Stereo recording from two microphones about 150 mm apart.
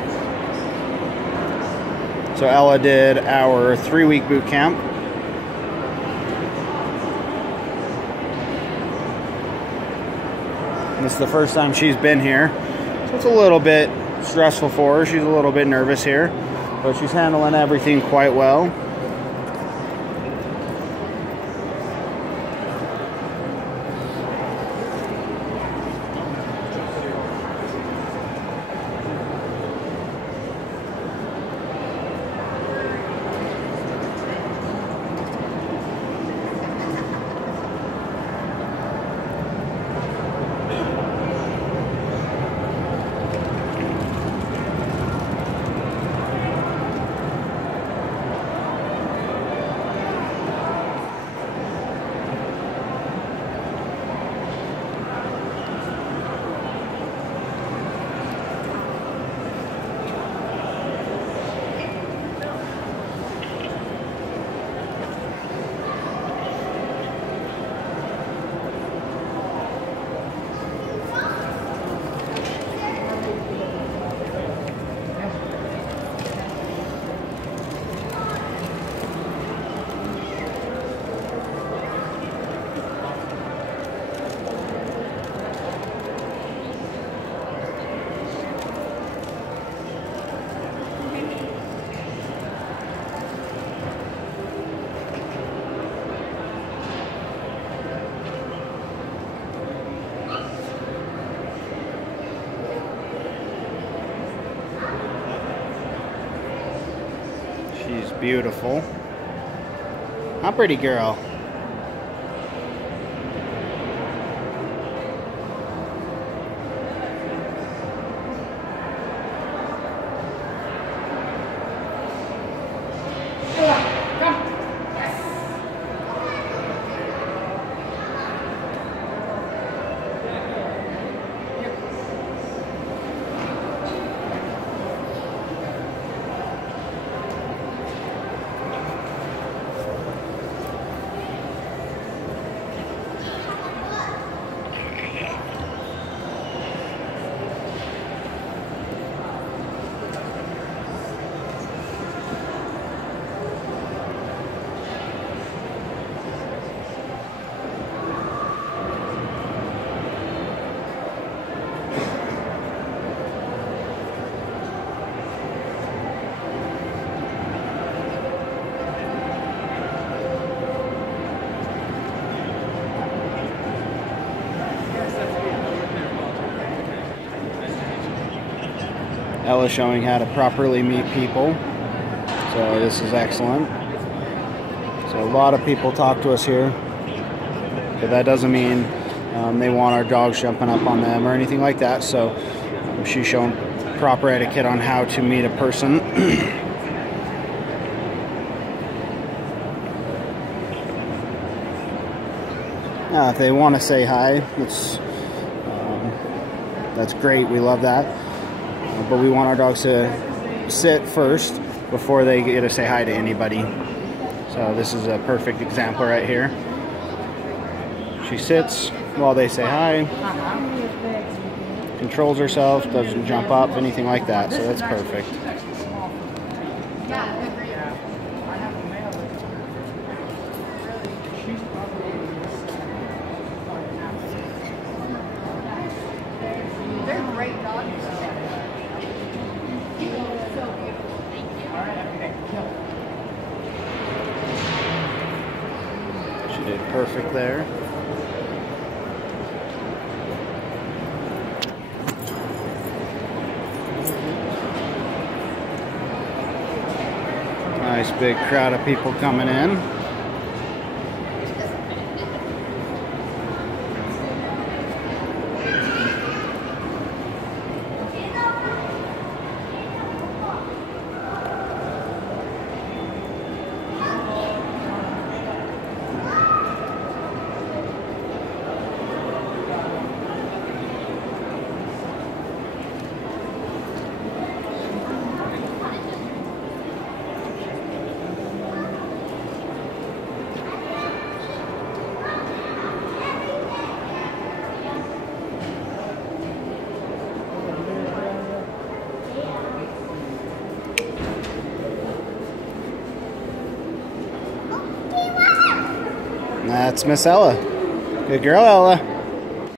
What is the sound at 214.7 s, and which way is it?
Speech, 5° left (ahead or behind).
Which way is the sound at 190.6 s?
Centre (ahead or behind).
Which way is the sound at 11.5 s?
15° left (ahead or behind).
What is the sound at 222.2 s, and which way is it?
Speech, 5° left (ahead or behind).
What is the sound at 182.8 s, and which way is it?
Speech, 5° left (ahead or behind).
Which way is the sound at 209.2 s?
25° left (ahead or behind).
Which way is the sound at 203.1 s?
25° left (ahead or behind).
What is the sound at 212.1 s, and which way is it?
Speech, 15° left (ahead or behind).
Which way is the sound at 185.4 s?
15° left (ahead or behind).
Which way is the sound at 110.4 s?
Centre (ahead or behind).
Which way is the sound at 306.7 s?
5° right (ahead or behind).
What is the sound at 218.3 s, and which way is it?
Speech, 5° left (ahead or behind).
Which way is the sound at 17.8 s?
Centre (ahead or behind).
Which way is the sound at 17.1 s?
15° left (ahead or behind).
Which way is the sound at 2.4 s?
Centre (ahead or behind).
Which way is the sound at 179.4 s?
5° left (ahead or behind).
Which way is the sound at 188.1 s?
5° left (ahead or behind).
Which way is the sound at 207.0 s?
25° left (ahead or behind).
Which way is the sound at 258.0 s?
10° left (ahead or behind).